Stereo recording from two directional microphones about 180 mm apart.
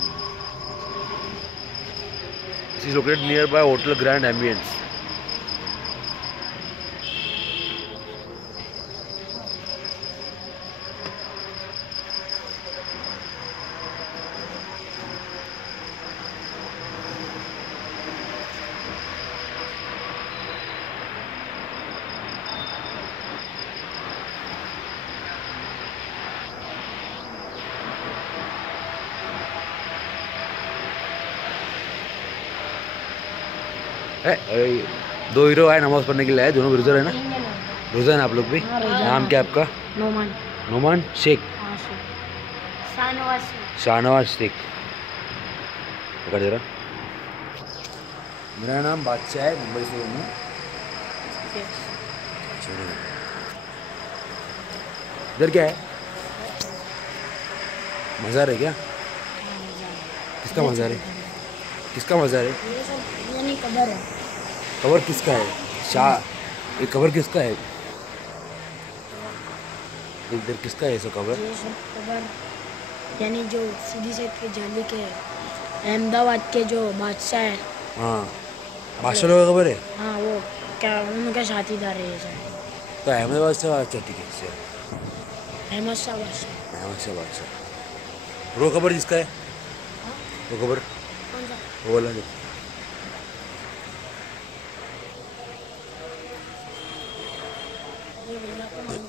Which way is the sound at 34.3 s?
10° right (ahead or behind).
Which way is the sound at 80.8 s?
25° right (ahead or behind).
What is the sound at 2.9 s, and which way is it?
Speech, 5° right (ahead or behind).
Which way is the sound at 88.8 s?
Centre (ahead or behind).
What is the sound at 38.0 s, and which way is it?
Speech, 15° right (ahead or behind).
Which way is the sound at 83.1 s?
10° left (ahead or behind).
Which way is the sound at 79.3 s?
Centre (ahead or behind).